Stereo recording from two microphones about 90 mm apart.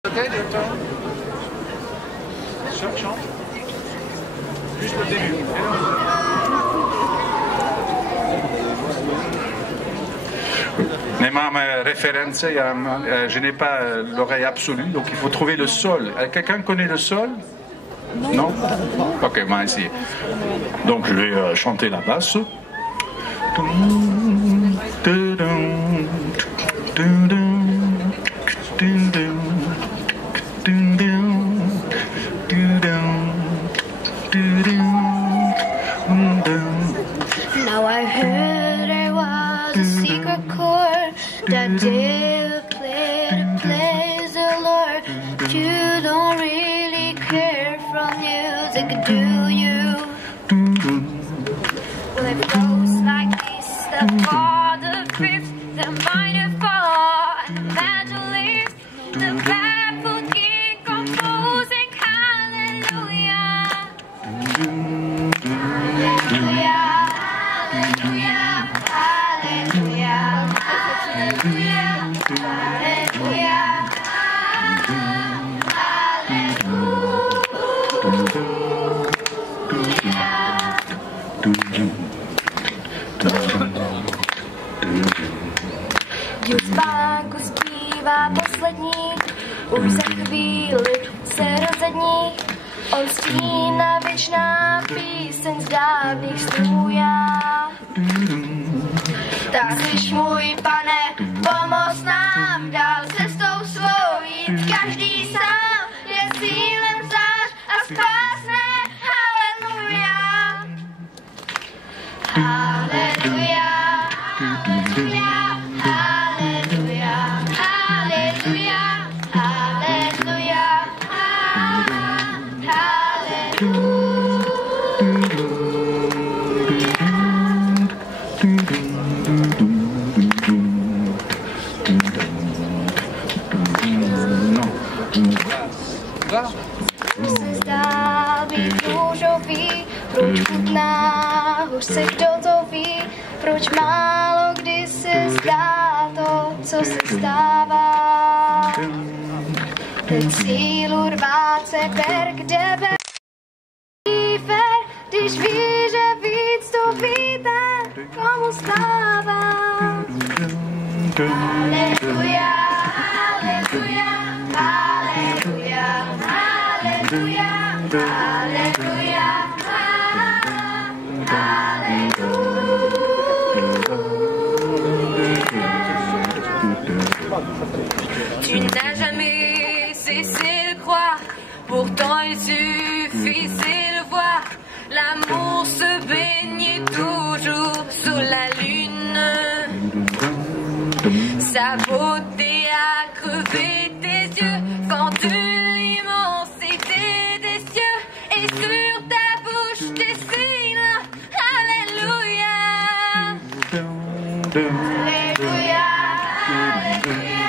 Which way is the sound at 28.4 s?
25° left (ahead or behind).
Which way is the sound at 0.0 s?
15° left (ahead or behind).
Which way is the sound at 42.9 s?
25° left (ahead or behind).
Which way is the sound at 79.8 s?
20° left (ahead or behind).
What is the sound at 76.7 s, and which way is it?
Choir, 15° left (ahead or behind).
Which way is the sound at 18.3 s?
20° left (ahead or behind).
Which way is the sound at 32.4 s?
25° left (ahead or behind).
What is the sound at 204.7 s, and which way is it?
Music, 15° left (ahead or behind).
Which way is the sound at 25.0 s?
25° left (ahead or behind).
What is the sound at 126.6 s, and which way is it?
Music, 15° left (ahead or behind).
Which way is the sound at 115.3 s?
5° left (ahead or behind).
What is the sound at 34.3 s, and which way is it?
Music, 25° left (ahead or behind).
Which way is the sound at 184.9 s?
20° left (ahead or behind).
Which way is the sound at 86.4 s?
15° left (ahead or behind).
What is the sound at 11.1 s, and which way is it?
A man's voice, 20° left (ahead or behind).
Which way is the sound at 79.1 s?
20° left (ahead or behind).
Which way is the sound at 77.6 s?
20° left (ahead or behind).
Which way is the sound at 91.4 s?
15° left (ahead or behind).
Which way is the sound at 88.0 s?
20° left (ahead or behind).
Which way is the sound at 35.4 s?
25° left (ahead or behind).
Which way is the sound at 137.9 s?
10° left (ahead or behind).